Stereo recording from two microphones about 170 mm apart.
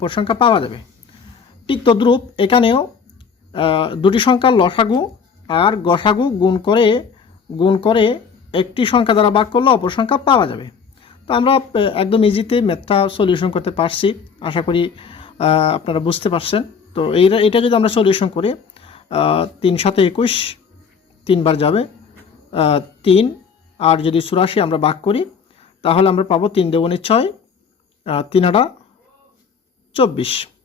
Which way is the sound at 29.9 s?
30° left (ahead or behind).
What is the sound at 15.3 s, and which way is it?
Speech, 35° left (ahead or behind).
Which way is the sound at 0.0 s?
30° left (ahead or behind).